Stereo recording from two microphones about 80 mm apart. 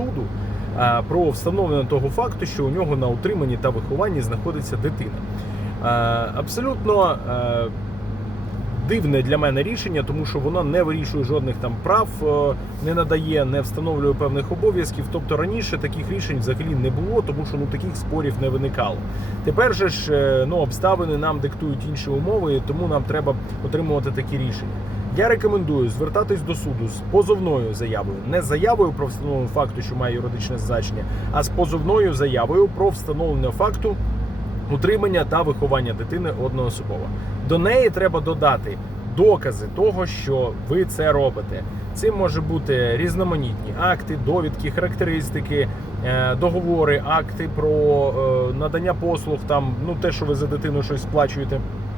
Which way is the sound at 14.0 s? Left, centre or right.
Left.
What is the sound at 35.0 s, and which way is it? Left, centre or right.
Speech, left.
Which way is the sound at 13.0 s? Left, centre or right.
Left.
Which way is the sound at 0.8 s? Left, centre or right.
Left.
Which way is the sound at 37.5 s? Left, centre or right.
Left.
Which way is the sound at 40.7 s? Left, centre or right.
Left.